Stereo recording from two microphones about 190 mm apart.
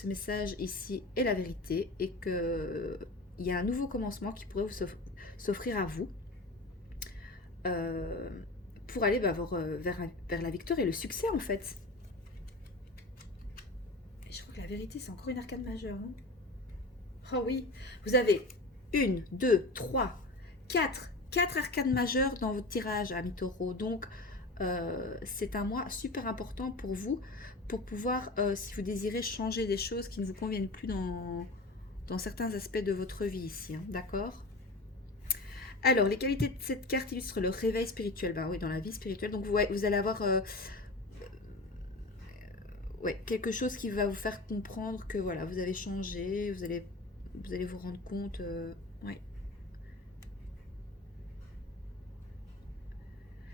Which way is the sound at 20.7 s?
60° left (ahead or behind).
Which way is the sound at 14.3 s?
60° left (ahead or behind).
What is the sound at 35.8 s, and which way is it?
Speech, 55° left (ahead or behind).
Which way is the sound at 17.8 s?
60° left (ahead or behind).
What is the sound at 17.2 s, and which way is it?
A woman's voice, 60° left (ahead or behind).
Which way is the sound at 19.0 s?
45° left (ahead or behind).